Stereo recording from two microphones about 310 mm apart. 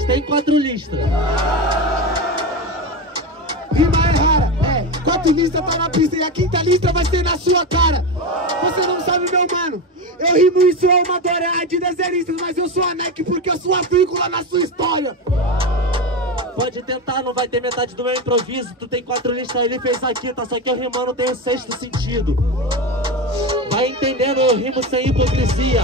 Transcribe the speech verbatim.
tem quatro listas. Rima é rara, é. Quatro listas tá na pista e a quinta lista vai ser na sua cara. Você não sabe, meu mano. Eu rimo isso é uma dor, é de deseristas, mas eu sou a Nike porque eu sou a vírgula na sua história. Pode tentar, não vai ter metade do meu improviso. Tu tem quatro listas, ele fez a quinta, só que eu rimando tem o sexto sentido. Vai entendendo, eu rimo sem hipocrisia.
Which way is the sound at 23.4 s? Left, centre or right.
Centre.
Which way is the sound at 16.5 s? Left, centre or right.
Centre.